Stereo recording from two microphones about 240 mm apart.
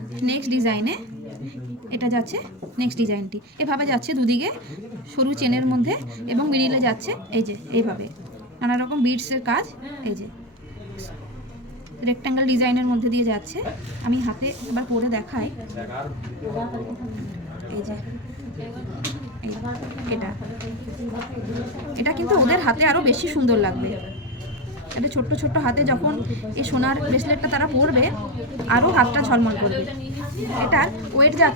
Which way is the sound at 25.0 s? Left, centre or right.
Right.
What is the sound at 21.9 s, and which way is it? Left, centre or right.
A woman's voice, right.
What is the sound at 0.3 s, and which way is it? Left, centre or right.
A woman's voice, right.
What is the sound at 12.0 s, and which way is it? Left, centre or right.
A woman's voice, right.